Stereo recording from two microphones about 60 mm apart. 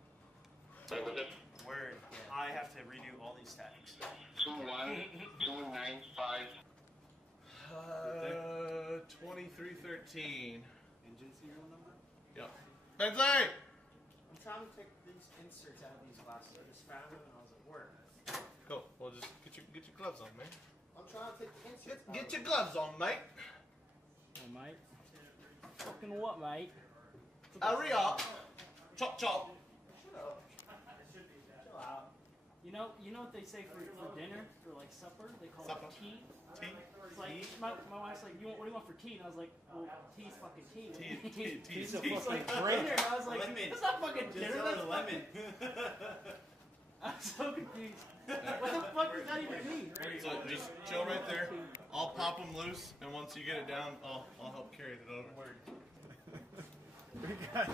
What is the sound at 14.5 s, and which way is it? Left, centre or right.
Speech, left.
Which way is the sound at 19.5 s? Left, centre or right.
Centre.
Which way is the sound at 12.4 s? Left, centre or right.
Centre.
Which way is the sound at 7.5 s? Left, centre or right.
Centre.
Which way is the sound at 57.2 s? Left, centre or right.
Right.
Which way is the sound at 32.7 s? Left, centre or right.
Centre.